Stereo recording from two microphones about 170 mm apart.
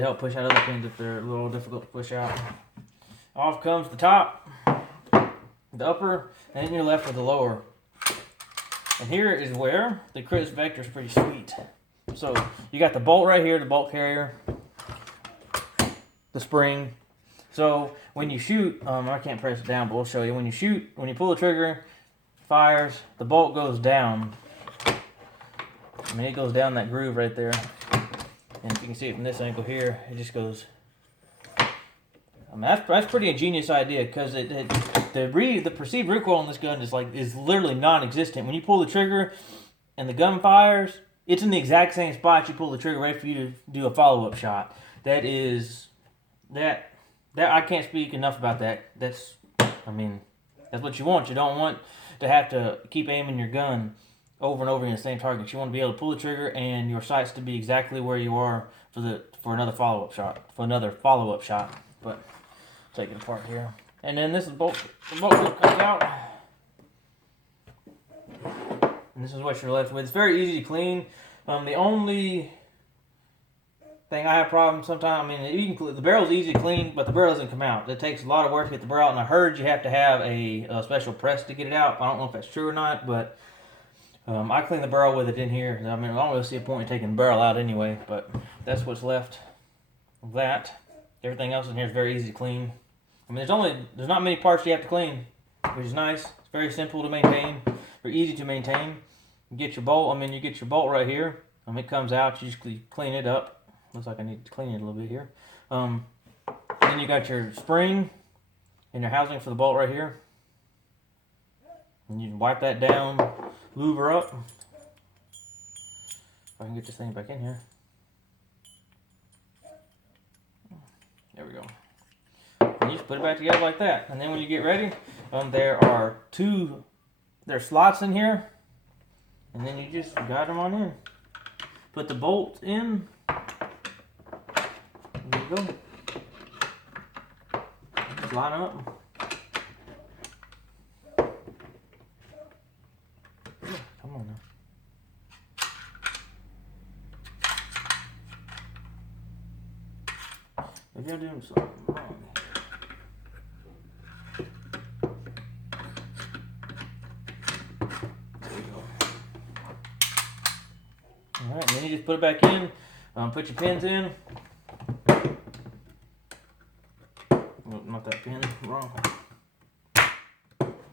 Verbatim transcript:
help push out other pins if they're a little difficult to push out. Off comes the top, the upper, and then you're left with the lower. And here is where the Kriss Vector is pretty sweet. So you got the bolt right here, the bolt carrier, the spring. So when you shoot, um, I can't press it down, but we'll show you. When you shoot, when you pull the trigger, fires, the bolt goes down. I mean, it goes down that groove right there. And if you can see it from this angle here, it just goes. I mean, that's that's pretty ingenious idea because it, it the re the perceived recoil on this gun is like is literally non-existent. When you pull the trigger and the gun fires, it's in the exact same spot you pull the trigger right for you to do a follow-up shot. That is that that I can't speak enough about that. That's I mean that's what you want. You don't want to have to keep aiming your gun over and over in the same targets. You want to be able to pull the trigger and your sights to be exactly where you are for the for another follow-up shot. For another follow-up shot. But take it apart here. And then this is bolt the bolt clip comes out. And this is what you're left with. It's very easy to clean. Um, the only thing I have problems sometimes, I mean, you can, the barrel's easy to clean, but the barrel doesn't come out. It takes a lot of work to get the barrel out, and I heard you have to have a, a special press to get it out. I don't know if that's true or not, but Um, I clean the barrel with it in here. I mean, I don't really see a point in taking the barrel out anyway, but that's what's left of that. Everything else in here is very easy to clean. I mean, there's only, there's not many parts you have to clean, which is nice. It's very simple to maintain, very easy to maintain. You get your bolt, I mean, you get your bolt right here. Um, it comes out, you just clean it up. Looks like I need to clean it a little bit here. Um, then you got your spring and your housing for the bolt right here. And you wipe that down. Lube her up. If I can get this thing back in here. There we go. And you just put it back together like that. And then when you get ready, um, there are two, there are slots in here. And then you just guide them on in. Put the bolt in. There you go. Just line up. Come on now. Maybe I'm doing something wrong. There we go. Alright, and then you just put it back in. Um, put your pins in. Oh, not that pin, wrong.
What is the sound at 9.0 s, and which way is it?
Speech, 40° right (ahead or behind).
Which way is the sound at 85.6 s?
35° right (ahead or behind).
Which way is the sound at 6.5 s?
40° right (ahead or behind).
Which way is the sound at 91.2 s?
40° right (ahead or behind).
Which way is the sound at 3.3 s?
35° right (ahead or behind).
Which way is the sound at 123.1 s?
25° right (ahead or behind).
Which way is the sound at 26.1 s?
20° right (ahead or behind).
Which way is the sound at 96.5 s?
35° right (ahead or behind).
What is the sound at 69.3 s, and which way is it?
Speech, 35° right (ahead or behind).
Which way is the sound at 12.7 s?
25° right (ahead or behind).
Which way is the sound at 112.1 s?
25° right (ahead or behind).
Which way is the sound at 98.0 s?
25° right (ahead or behind).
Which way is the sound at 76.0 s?
30° right (ahead or behind).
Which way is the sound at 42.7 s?
25° right (ahead or behind).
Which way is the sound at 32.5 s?
30° right (ahead or behind).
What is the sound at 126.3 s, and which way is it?
Speech, 30° right (ahead or behind).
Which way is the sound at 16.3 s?
25° right (ahead or behind).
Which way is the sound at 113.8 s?
25° right (ahead or behind).